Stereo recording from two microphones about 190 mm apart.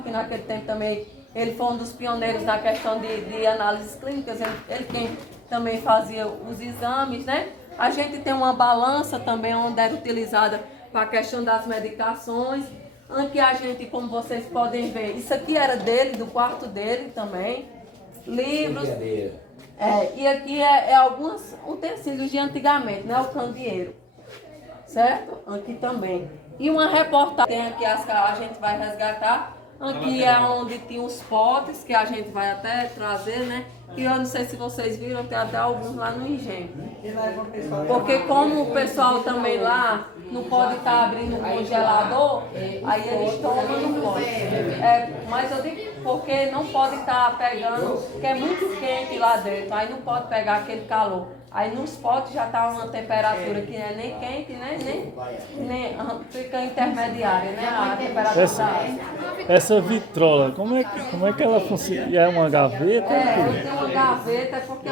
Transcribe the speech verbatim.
que naquele tempo também ele foi um dos pioneiros na questão de, de análises clínicas, ele, ele quem também fazia os exames, né? A gente tem uma balança também onde era utilizada para a questão das medicações. Aqui a gente, como vocês podem ver, isso aqui era dele, do quarto dele também. Livros. É, e aqui é, é alguns utensílios de antigamente, né? O candeeiro. Certo? Aqui também. E uma reportagem, tem aqui as que a gente vai resgatar. Aqui é onde tinha os potes, que a gente vai até trazer, né? E eu não sei se vocês viram, tem até alguns lá no engenho. Porque como o pessoal também lá não pode estar abrindo o congelador, aí eles tomam no pote. É, mas eu digo porque não pode estar pegando, porque é muito quente lá dentro, aí não pode pegar aquele calor. Aí nos potes já está uma temperatura que não é nem quente, né? Nem, nem fica intermediária, né? A temperatura essa, essa vitrola, como é, como é que ela funciona? É uma gaveta? É, tem uma gaveta porque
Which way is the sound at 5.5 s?
15° left (ahead or behind).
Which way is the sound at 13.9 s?
30° left (ahead or behind).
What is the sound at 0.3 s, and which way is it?
A woman's voice, 15° left (ahead or behind).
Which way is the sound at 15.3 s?
15° left (ahead or behind).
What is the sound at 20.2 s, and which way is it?
A woman's voice, 20° left (ahead or behind).